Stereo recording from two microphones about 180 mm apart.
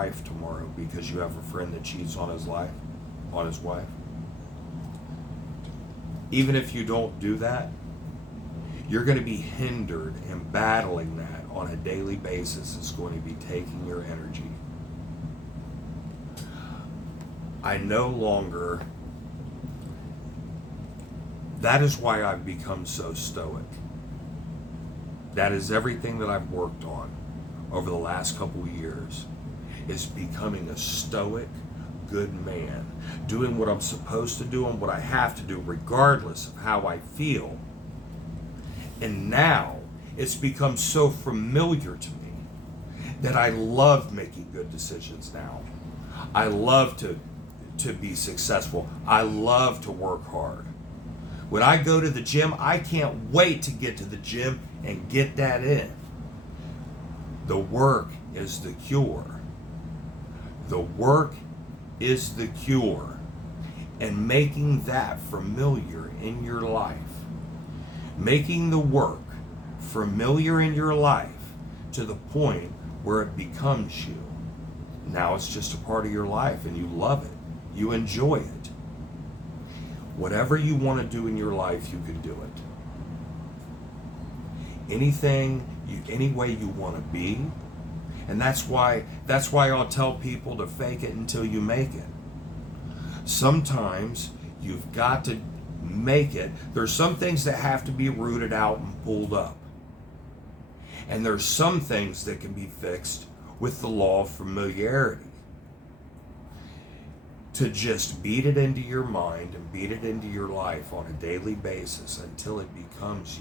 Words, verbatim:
wife tomorrow because you have a friend that cheats on his life, on his wife. Even if you don't do that, you're going to be hindered, and battling that on a daily basis is going to be taking your energy. I no longer, that is why I've become so stoic. That is everything that I've worked on over the last couple of years, is becoming a stoic, good man, doing what I'm supposed to do and what I have to do regardless of how I feel. And now it's become so familiar to me that I love making good decisions now. I love to, to be successful. I love to work hard. When I go to the gym, I can't wait to get to the gym and get that in. The work is the cure. The work is the cure. And making that familiar in your life, making the work familiar in your life to the point where it becomes you. Now it's just a part of your life and you love it. You enjoy it. Whatever you want to do in your life, you can do it. Anything, you, any way you want to be. And that's why, that's why I'll tell people to fake it until you make it. Sometimes you've got to make it. There's some things that have to be rooted out and pulled up. And there's some things that can be fixed with the law of familiarity. To just beat it into your mind and beat it into your life on a daily basis until it becomes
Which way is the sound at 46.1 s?
15° left (ahead or behind).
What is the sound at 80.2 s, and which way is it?
Speech, 15° left (ahead or behind).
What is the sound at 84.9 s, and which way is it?
Speech, 15° left (ahead or behind).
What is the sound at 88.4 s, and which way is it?
Speech, 15° left (ahead or behind).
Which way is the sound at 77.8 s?
20° left (ahead or behind).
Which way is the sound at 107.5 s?
15° left (ahead or behind).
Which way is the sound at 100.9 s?
20° left (ahead or behind).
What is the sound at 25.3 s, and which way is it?
Speech, 15° left (ahead or behind).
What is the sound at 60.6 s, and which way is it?
Speech, 15° left (ahead or behind).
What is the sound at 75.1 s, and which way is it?
Speech, 15° left (ahead or behind).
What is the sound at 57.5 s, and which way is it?
Speech, 15° left (ahead or behind).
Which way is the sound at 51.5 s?
15° left (ahead or behind).